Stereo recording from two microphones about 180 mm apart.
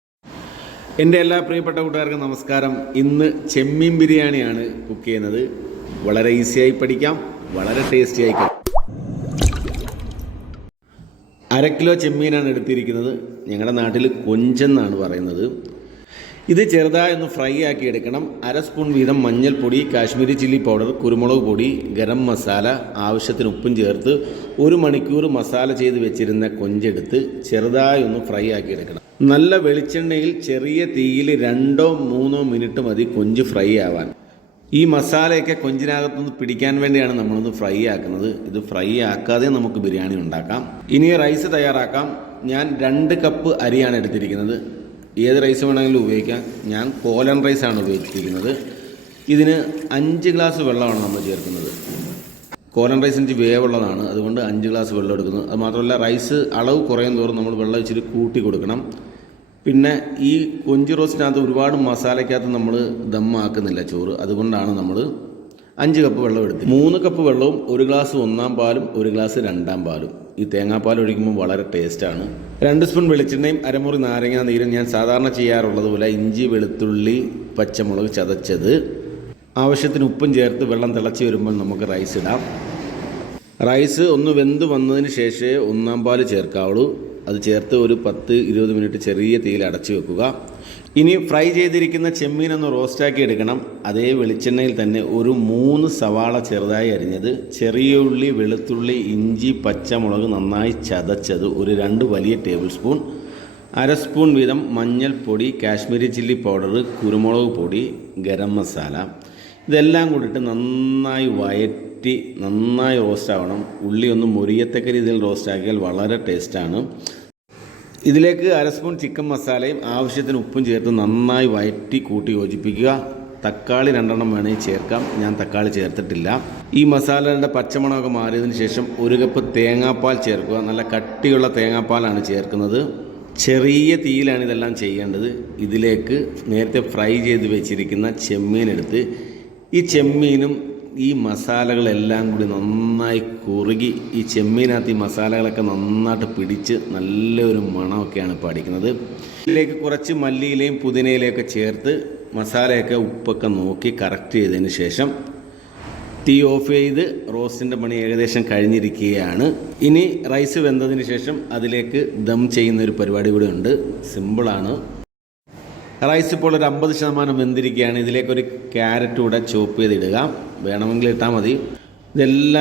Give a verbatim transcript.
എൻ്റെ എല്ലാ പ്രിയപ്പെട്ട കൂട്ടുകാർക്കും നമസ്കാരം. ഇന്ന് ചെമ്മീൻ ബിരിയാണിയാണ് കുക്ക് ചെയ്യുന്നത്. വളരെ ഈസിയായി പഠിക്കാം, വളരെ ടേസ്റ്റി ആയി. അര കിലോ ചെമ്മീനാണ് എടുത്തിരിക്കുന്നത്. ഞങ്ങളുടെ നാട്ടിൽ കൊഞ്ചെന്നാണ് പറയുന്നത്. ഇത് ചെറുതായി ഒന്ന് ഫ്രൈ ആക്കി എടുക്കണം. അര സ്പൂൺ വീതം മഞ്ഞൾപ്പൊടി, കാശ്മീരി ചില്ലി പൗഡർ, കുരുമുളക് പൊടി, ഗരം മസാല, ആവശ്യത്തിന് ഉപ്പും ചേർത്ത് ഒരു മണിക്കൂർ മസാല ചെയ്ത് വെച്ചിരുന്ന കൊഞ്ചെടുത്ത് ചെറുതായി ഒന്ന് ഫ്രൈ ആക്കി എടുക്കണം. നല്ല വെളിച്ചെണ്ണയിൽ ചെറിയ തീയിൽ രണ്ടോ മൂന്നോ മിനിറ്റ് മതി കൊഞ്ച് ഫ്രൈ ആവാൻ. ഈ മസാലയൊക്കെ കൊഞ്ചിനകത്തുനിന്ന് പിടിക്കാൻ വേണ്ടിയാണ് നമ്മളൊന്ന് ഫ്രൈ ആക്കുന്നത്. ഇത് ഫ്രൈ ആക്കാതെ നമുക്ക് ബിരിയാണി ഉണ്ടാക്കാം. ഇനി റൈസ് തയ്യാറാക്കാം. ഞാൻ രണ്ട് കപ്പ് അരിയാണ് എടുത്തിരിക്കുന്നത്. ഏത് റൈസ് വേണമെങ്കിലും ഉപയോഗിക്കാം. ഞാൻ കോലൻ റൈസാണ് ഉപയോഗിച്ചിരിക്കുന്നത്. ഇതിന് അഞ്ച് ഗ്ലാസ് വെള്ളമാണ് നമ്മൾ ചേർക്കുന്നത്. കോലൻ റൈസിന് വേവുള്ളതാണ്, അതുകൊണ്ട് അഞ്ച് ഗ്ലാസ് വെള്ളം എടുക്കുന്നു. അത് മാത്രമല്ല, റൈസ് അളവ് കുറയും തോറും നമ്മൾ വെള്ളം ഇച്ചിരി കൂട്ടി കൊടുക്കണം. പിന്നെ ഈ കൊഞ്ച് റോസ്റ്റിനകത്ത് ഒരുപാട് മസാലയ്ക്കകത്ത് നമ്മൾ ദമ്മാക്കുന്നില്ല ചോറ്, അതുകൊണ്ടാണ് നമ്മൾ അഞ്ച് കപ്പ് വെള്ളം എടുത്തത്. മൂന്ന് കപ്പ് വെള്ളവും ഒരു ഗ്ലാസ് ഒന്നാം പാലും ഒരു ഗ്ലാസ് രണ്ടാം പാലും. ഈ തേങ്ങാപ്പാൽ ഒഴിക്കുമ്പോൾ വളരെ ടേസ്റ്റാണ്. രണ്ട് സ്പൂൺ വെളിച്ചെണ്ണയും അരമുറി നാരങ്ങാ നീരും ഞാൻ സാധാരണ ചെയ്യാറുള്ളത് പോലെ ഇഞ്ചി, വെളുത്തുള്ളി, പച്ചമുളക് ചതച്ചത്, ആവശ്യത്തിന് ഉപ്പും ചേർത്ത് വെള്ളം തിളച്ച് വരുമ്പോൾ നമുക്ക് റൈസ് ഇടാം. റൈസ് ഒന്ന് വെന്ത് വന്നതിന് ശേഷമേ ഒന്നാം പാൽ ചേർക്കാവുള്ളൂ. അത് ചേർത്ത് ഒരു പത്ത് ഇരുപത് മിനിറ്റ് ചെറിയ തീയിൽ അടച്ചു വെക്കുക. ഇനി ഫ്രൈ ചെയ്തിരിക്കുന്ന ചെമ്മീനൊന്ന് റോസ്റ്റാക്കി എടുക്കണം. അതേ വെളിച്ചെണ്ണയിൽ തന്നെ ഒരു മൂന്ന് സവാള ചെറുതായി അരിഞ്ഞത്, ചെറിയ ഉള്ളി, വെളുത്തുള്ളി, ഇഞ്ചി, പച്ചമുളക് നന്നായി ചതച്ചത് ഒരു രണ്ട് വലിയ ടേബിൾ സ്പൂൺ, അര സ്പൂൺ വീതം മഞ്ഞൾപ്പൊടി, കാശ്മീരി ചില്ലി പൗഡർ, കുരുമുളക് പൊടി, ഗരം മസാല, ഇതെല്ലാം കൂടിയിട്ട് നന്നായി വയറ്റി നന്നായി റോസ്റ്റാവണം. ഉള്ളി ഒന്ന് മുരിയത്തക്ക രീതിയിൽ റോസ്റ്റാക്കിയാൽ വളരെ ടേസ്റ്റാണ്. ഇതിലേക്ക് അര സ്പൂൺ ചിക്കൻ മസാലയും ആവശ്യത്തിന് ഉപ്പും ചേർത്ത് നന്നായി വയറ്റി കൂട്ടി യോജിപ്പിക്കുക. തക്കാളി രണ്ടെണ്ണം വേണമെങ്കിൽ ചേർക്കാം. ഞാൻ തക്കാളി ചേർത്തിട്ടില്ല. ഈ മസാലയുടെ പച്ചമണമൊക്കെ മാറിയതിന് ശേഷം ഒരു കപ്പ് തേങ്ങാപ്പാൽ ചേർക്കുക. നല്ല കട്ടിയുള്ള തേങ്ങാപ്പാലാണ് ചേർക്കുന്നത്. ചെറിയ തീയിലാണ് ഇതെല്ലാം ചെയ്യേണ്ടത്. ഇതിലേക്ക് നേരത്തെ ഫ്രൈ ചെയ്ത് വെച്ചിരിക്കുന്ന ചെമ്മീൻ എടുത്ത് ഈ ചെമ്മീനും ഈ മസാലകളെല്ലാം കൂടി നന്നായി കുറുകി ഈ ചെമ്മീനകത്ത് ഈ മസാലകളൊക്കെ നന്നായിട്ട് പിടിച്ച് നല്ലൊരു മണമൊക്കെയാണ് ഇപ്പോൾ അടിക്കുന്നത്. ഇതിലേക്ക് കുറച്ച് മല്ലിയിലയും പുതിനയിലയൊക്കെ ചേർത്ത് മസാലയൊക്കെ ഉപ്പൊക്കെ നോക്കി കറക്റ്റ് ചെയ്തതിന് ശേഷം തീ ഓഫ് ചെയ്ത് റോസ്റ്റിൻ്റെ പണി ഏകദേശം കഴിഞ്ഞിരിക്കുകയാണ്. ഇനി റൈസ് വെന്തതിന് ശേഷം അതിലേക്ക് ദം ചെയ്യുന്ന ഒരു പരിപാടി കൂടെ ഉണ്ട്. സിമ്പിളാണ്. റൈസ് ഇപ്പോൾ ഒരു അമ്പത് ശതമാനം വെന്തിരിക്കുകയാണ്. ഇതിലേക്കൊരു ക്യാരറ്റ് കൂടെ ചോപ്പ് ചെയ്തിടുക. വേണമെങ്കിൽ ഇട്ടാൽ മതി. ഇതെല്ലാം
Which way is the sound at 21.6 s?
45° right (ahead or behind).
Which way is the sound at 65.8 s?
45° right (ahead or behind).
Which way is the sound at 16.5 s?
40° right (ahead or behind).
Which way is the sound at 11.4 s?
40° right (ahead or behind).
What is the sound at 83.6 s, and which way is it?
A man's voice, 45° right (ahead or behind).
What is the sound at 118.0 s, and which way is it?
A man's voice, 40° right (ahead or behind).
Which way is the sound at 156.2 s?
45° right (ahead or behind).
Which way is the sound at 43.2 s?
50° right (ahead or behind).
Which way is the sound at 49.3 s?
45° right (ahead or behind).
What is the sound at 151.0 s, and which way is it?
A man's voice, 45° right (ahead or behind).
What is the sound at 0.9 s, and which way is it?
A man's voice, 45° right (ahead or behind).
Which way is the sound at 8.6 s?
Centre (ahead or behind).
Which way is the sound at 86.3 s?
45° right (ahead or behind).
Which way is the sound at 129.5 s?
45° right (ahead or behind).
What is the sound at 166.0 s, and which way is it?
A man's voice, 40° right (ahead or behind).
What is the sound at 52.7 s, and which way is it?
A man's voice, 50° right (ahead or behind).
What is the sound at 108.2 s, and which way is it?
A man's voice, 40° right (ahead or behind).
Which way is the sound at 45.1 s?
50° right (ahead or behind).